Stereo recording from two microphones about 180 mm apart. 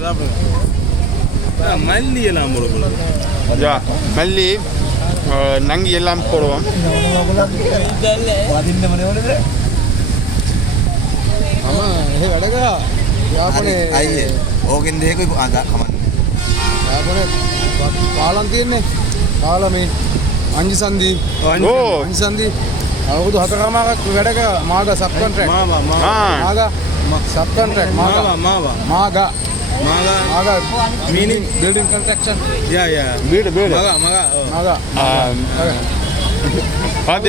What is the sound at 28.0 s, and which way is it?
Speech, 65° left (ahead or behind).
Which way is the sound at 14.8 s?
70° left (ahead or behind).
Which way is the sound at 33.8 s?
70° left (ahead or behind).